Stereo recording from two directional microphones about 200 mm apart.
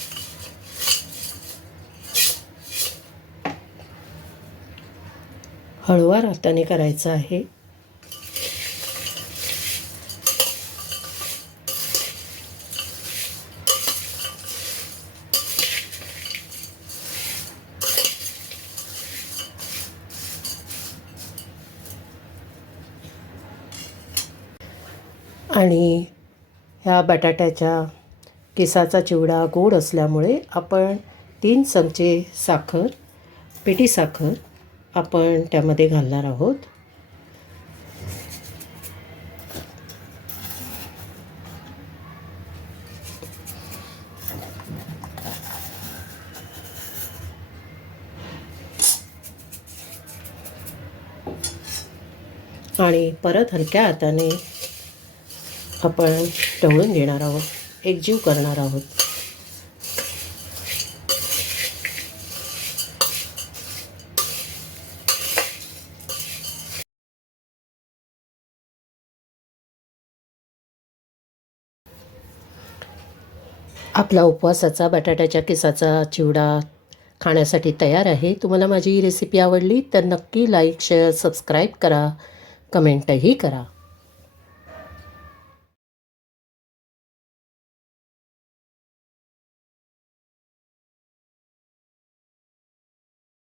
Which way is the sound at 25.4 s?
20° left (ahead or behind).